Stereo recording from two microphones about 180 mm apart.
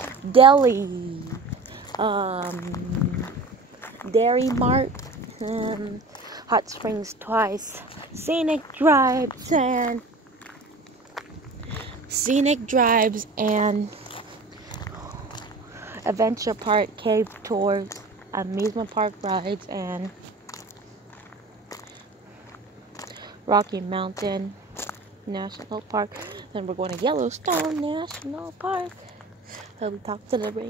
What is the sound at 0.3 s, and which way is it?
Speech, 30° right (ahead or behind).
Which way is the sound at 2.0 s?
30° right (ahead or behind).